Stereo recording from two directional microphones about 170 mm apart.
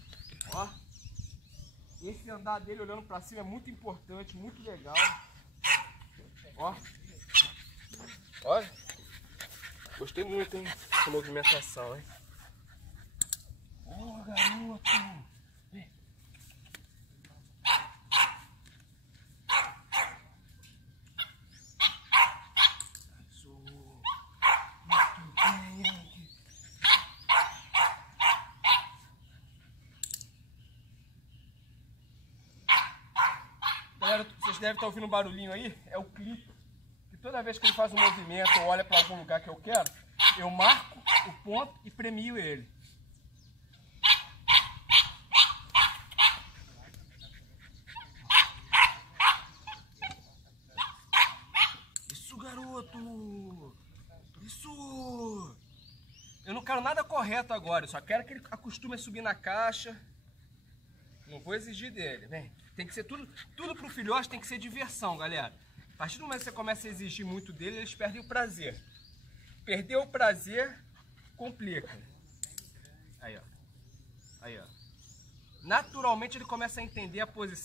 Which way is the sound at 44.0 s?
35° right (ahead or behind).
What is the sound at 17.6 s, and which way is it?
Dog, 35° right (ahead or behind).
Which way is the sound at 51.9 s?
Centre (ahead or behind).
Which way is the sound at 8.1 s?
Centre (ahead or behind).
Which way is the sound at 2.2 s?
15° left (ahead or behind).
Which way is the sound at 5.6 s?
55° right (ahead or behind).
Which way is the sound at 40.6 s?
30° right (ahead or behind).